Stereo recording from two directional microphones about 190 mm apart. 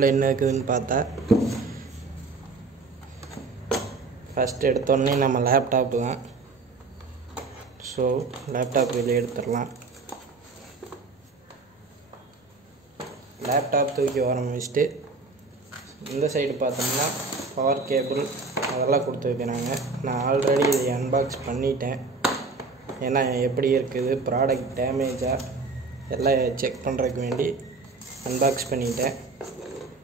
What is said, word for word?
என்ன இருக்குதுன்னு பார்த்தா ஃபஸ்ட் எடுத்தோடனே நம்ம லேப்டாப்பு தான். ஸோ லேப்டாப் வெளியே எடுத்துடலாம். லேப்டாப் தூக்கி ஓரம் வச்சுட்டு இந்த சைடு பார்த்தோம்னா பவர் கேபிள் அதெல்லாம் கொடுத்து வைக்கிறாங்க. நான் ஆல்ரெடி இதை அன்பாக்ஸ் பண்ணிட்டேன். ஏன்னா எப்படி இருக்குது, ப்ராடக்ட் டேமேஜாக எல்லாம் செக் பண்ணுறதுக்கு வேண்டி அன்பாக்ஸ் பண்ணிட்டேன்.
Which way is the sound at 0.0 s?
45° right (ahead or behind).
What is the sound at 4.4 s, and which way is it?
A man's voice, 45° right (ahead or behind).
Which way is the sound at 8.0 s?
45° right (ahead or behind).